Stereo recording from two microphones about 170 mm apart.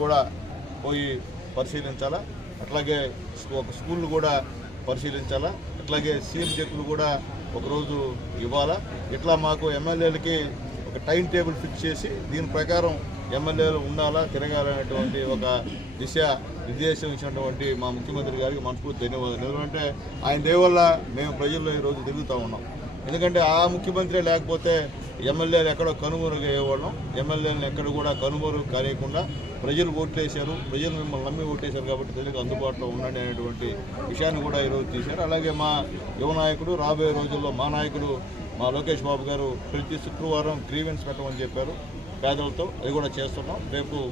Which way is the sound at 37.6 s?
35° right (ahead or behind).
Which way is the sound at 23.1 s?
30° right (ahead or behind).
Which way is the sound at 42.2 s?
35° right (ahead or behind).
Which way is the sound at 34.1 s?
30° right (ahead or behind).